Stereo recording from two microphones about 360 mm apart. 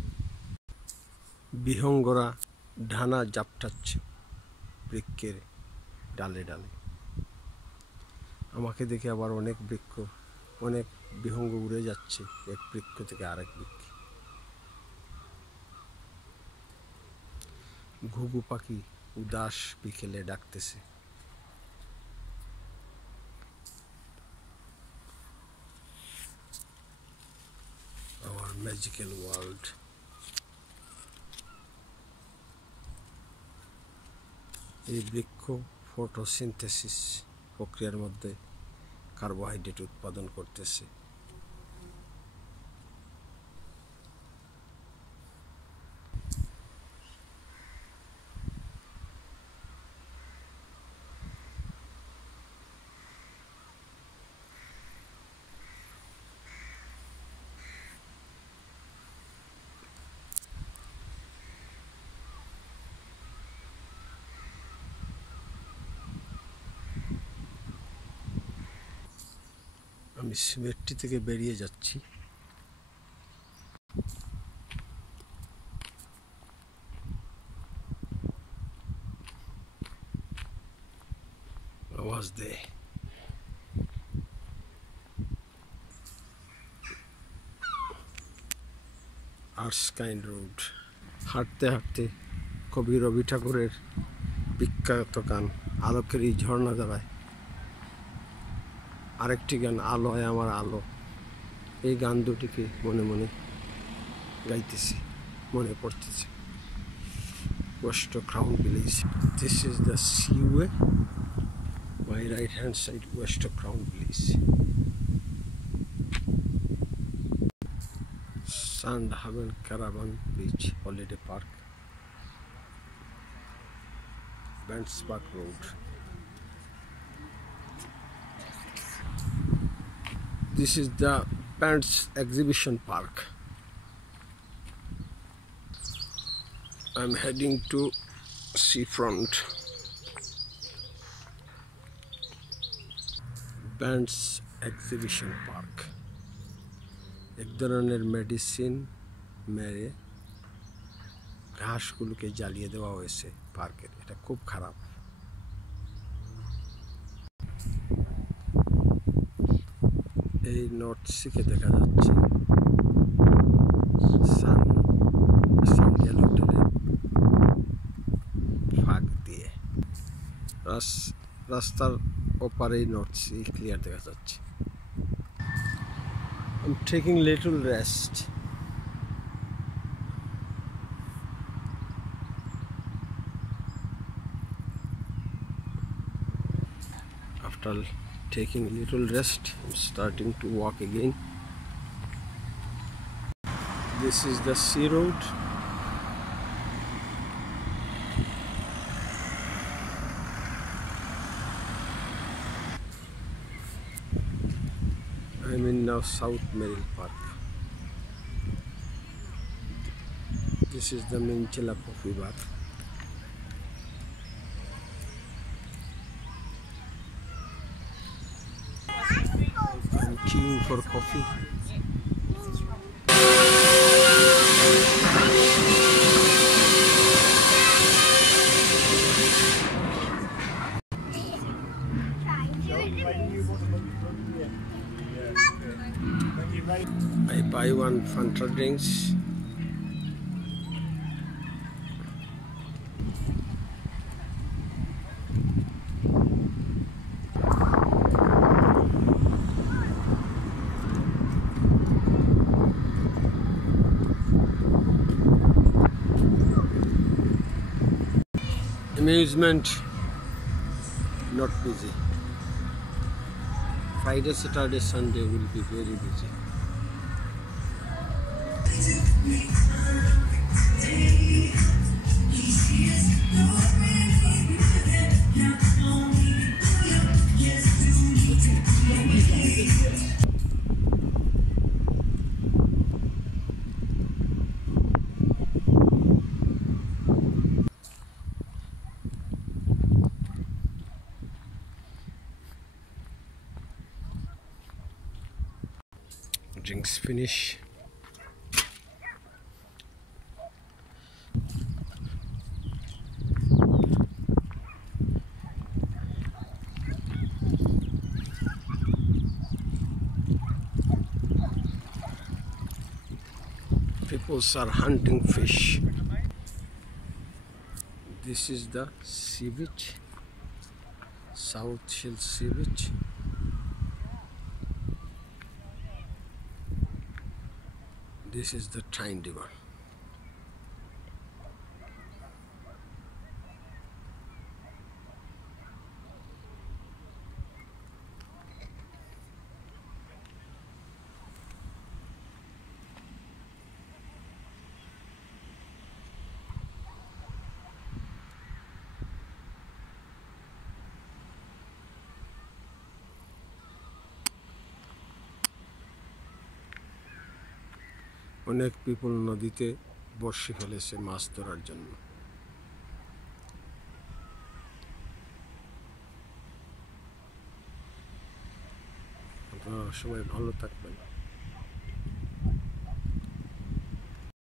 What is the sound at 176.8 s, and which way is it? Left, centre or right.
Speech, centre.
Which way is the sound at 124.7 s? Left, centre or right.
Centre.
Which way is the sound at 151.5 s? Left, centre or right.
Centre.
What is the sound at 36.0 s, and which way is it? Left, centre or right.
Speech, centre.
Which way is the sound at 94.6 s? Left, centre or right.
Centre.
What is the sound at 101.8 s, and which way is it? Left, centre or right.
Speech, centre.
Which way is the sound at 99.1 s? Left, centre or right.
Centre.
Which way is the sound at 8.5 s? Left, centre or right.
Centre.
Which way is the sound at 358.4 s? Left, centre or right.
Centre.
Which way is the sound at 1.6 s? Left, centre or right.
Centre.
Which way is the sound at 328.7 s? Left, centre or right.
Centre.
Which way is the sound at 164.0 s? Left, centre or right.
Right.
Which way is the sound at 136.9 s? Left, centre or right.
Centre.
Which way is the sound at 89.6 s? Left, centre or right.
Centre.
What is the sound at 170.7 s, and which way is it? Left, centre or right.
Speech, centre.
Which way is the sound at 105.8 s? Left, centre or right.
Centre.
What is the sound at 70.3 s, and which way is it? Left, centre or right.
Speech, centre.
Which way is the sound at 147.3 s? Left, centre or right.
Centre.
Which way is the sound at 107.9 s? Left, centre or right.
Centre.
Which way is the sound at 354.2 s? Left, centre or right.
Right.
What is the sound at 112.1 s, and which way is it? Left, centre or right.
Speech, centre.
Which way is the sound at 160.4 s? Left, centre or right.
Centre.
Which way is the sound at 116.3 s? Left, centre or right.
Right.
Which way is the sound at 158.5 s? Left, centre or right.
Right.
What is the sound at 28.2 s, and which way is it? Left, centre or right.
Speech, centre.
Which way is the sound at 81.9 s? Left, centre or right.
Centre.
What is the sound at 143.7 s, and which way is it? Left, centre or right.
Speech, centre.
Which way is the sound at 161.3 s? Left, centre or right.
Right.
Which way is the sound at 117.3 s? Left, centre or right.
Left.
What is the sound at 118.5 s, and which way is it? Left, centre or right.
Speech, centre.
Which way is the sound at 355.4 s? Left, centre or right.
Right.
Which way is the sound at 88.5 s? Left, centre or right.
Right.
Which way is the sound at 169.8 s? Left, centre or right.
Left.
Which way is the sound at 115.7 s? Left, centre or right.
Right.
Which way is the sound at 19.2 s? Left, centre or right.
Centre.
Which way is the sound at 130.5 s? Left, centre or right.
Centre.